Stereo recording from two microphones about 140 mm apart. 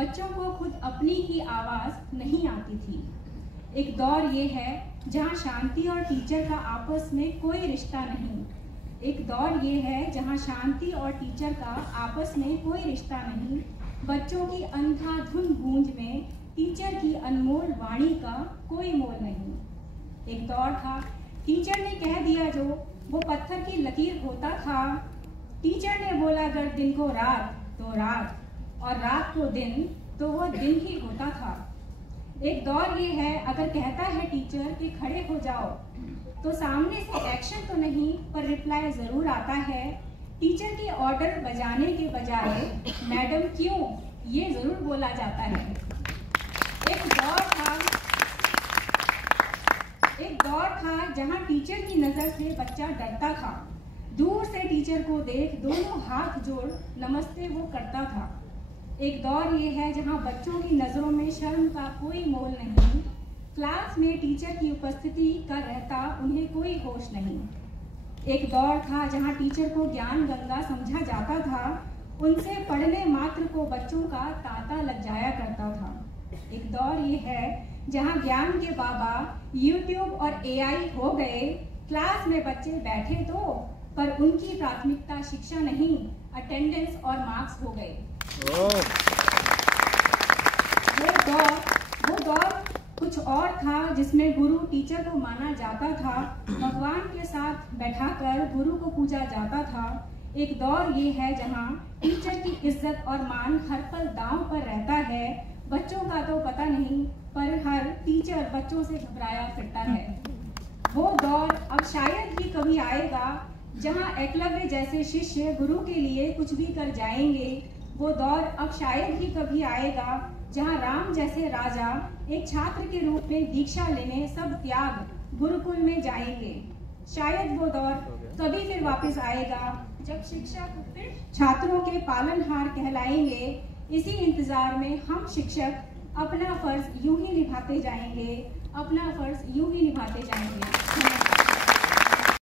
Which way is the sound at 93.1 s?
20° left (ahead or behind).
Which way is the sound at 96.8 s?
20° left (ahead or behind).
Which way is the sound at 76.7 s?
20° left (ahead or behind).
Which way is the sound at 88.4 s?
5° right (ahead or behind).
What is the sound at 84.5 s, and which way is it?
A woman's voice, 20° left (ahead or behind).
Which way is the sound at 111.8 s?
20° left (ahead or behind).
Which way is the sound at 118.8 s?
20° left (ahead or behind).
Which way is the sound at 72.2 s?
20° left (ahead or behind).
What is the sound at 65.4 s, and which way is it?
A woman's voice, 20° left (ahead or behind).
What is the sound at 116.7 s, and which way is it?
A woman's voice, 20° left (ahead or behind).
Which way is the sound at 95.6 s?
20° left (ahead or behind).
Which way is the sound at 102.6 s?
20° left (ahead or behind).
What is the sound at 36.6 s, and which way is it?
A woman's voice, 20° left (ahead or behind).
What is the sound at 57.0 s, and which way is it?
A woman's voice, 20° left (ahead or behind).